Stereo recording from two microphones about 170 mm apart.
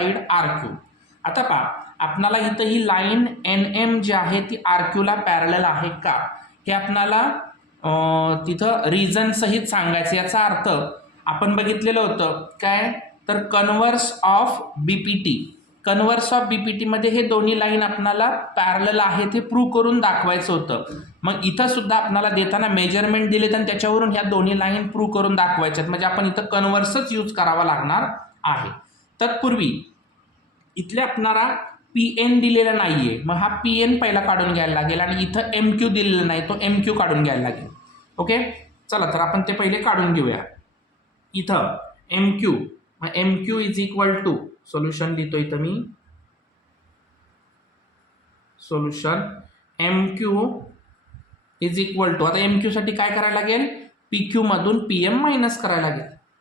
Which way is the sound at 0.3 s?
35° left (ahead or behind).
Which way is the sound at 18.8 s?
30° left (ahead or behind).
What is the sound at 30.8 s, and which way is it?
A man's voice, 35° left (ahead or behind).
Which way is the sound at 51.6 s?
25° left (ahead or behind).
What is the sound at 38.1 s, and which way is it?
Speech, 25° left (ahead or behind).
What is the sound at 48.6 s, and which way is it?
Speech, 20° left (ahead or behind).